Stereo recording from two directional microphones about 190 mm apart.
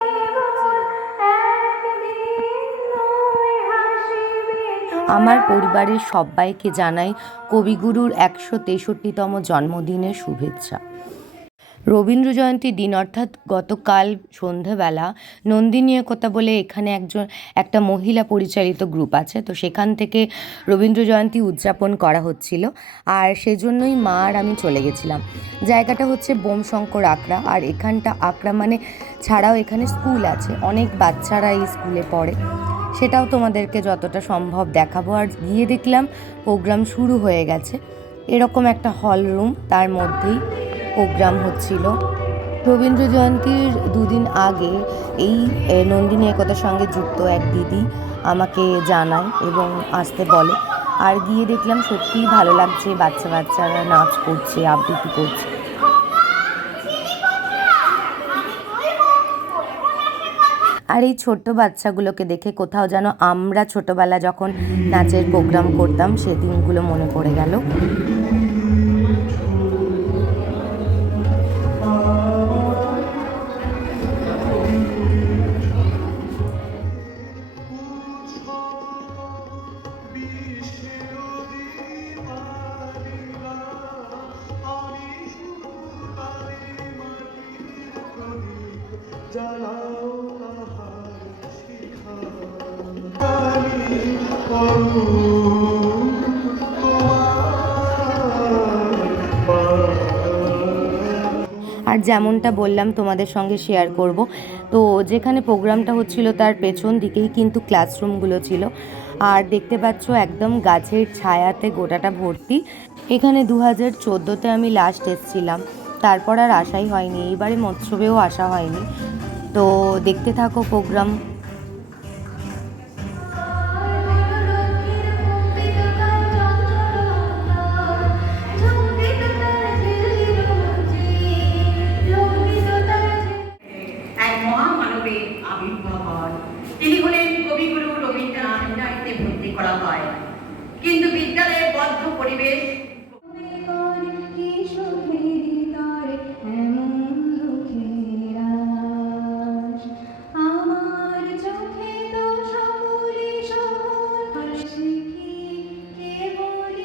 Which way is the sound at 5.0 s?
10° right (ahead or behind).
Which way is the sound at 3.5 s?
5° left (ahead or behind).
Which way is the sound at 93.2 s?
20° left (ahead or behind).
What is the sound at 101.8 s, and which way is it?
A woman's voice, 15° right (ahead or behind).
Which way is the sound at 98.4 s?
20° left (ahead or behind).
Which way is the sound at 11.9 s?
15° right (ahead or behind).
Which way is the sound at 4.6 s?
10° left (ahead or behind).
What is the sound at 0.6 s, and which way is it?
Music, 10° right (ahead or behind).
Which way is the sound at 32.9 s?
15° right (ahead or behind).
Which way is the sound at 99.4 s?
Centre (ahead or behind).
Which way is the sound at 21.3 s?
25° right (ahead or behind).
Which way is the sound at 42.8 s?
25° right (ahead or behind).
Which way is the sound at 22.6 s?
25° right (ahead or behind).